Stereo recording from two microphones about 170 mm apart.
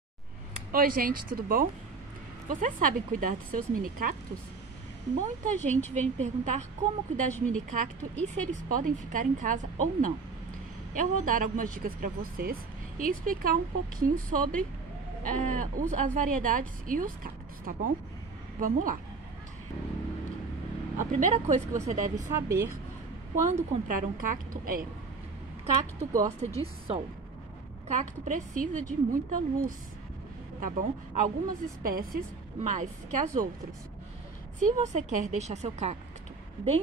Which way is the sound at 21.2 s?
45° right (ahead or behind).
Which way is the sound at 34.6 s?
45° right (ahead or behind).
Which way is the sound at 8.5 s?
50° right (ahead or behind).